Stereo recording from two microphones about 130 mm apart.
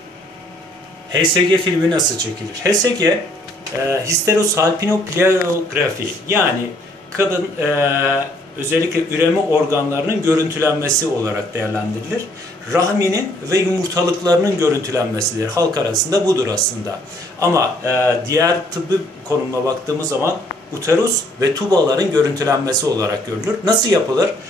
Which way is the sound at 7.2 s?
20° right (ahead or behind).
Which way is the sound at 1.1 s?
35° right (ahead or behind).